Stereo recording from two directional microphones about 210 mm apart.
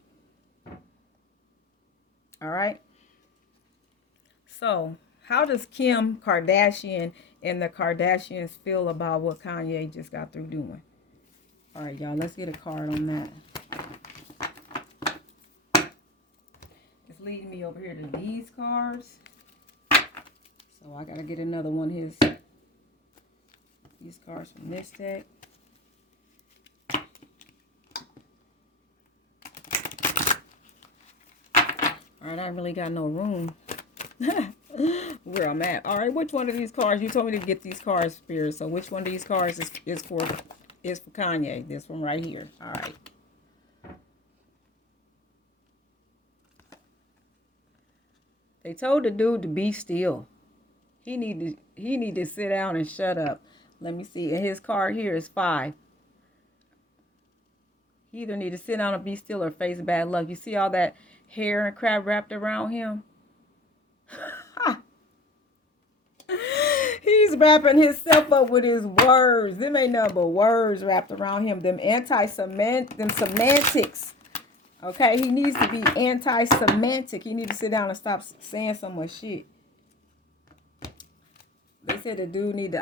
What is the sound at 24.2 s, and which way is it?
Speech, 35° left (ahead or behind).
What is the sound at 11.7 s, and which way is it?
Speech, 20° left (ahead or behind).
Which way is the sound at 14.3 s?
15° left (ahead or behind).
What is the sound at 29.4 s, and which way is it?
Typewriter, 40° left (ahead or behind).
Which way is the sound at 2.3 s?
15° left (ahead or behind).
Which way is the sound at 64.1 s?
10° left (ahead or behind).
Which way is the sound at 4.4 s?
60° left (ahead or behind).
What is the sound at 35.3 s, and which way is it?
Speech, 45° left (ahead or behind).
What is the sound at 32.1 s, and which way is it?
Speech, 30° left (ahead or behind).